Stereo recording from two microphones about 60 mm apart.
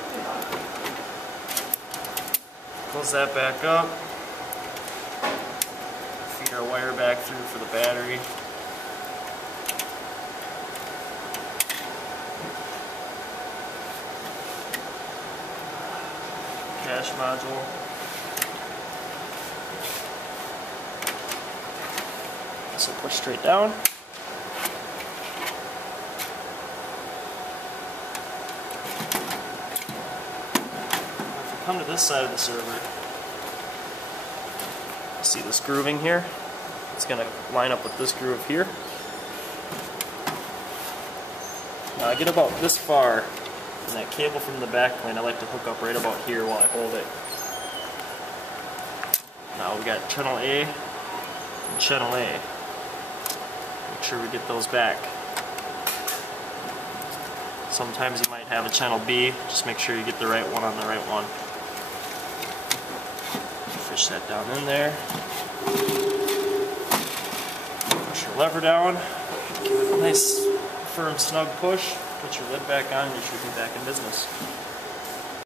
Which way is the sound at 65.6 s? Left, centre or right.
Centre.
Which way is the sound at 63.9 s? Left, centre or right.
Centre.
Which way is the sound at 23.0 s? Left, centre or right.
Right.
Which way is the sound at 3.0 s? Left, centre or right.
Centre.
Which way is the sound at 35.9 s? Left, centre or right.
Centre.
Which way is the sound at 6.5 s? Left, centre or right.
Centre.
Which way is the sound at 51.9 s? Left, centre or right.
Centre.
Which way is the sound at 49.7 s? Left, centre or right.
Right.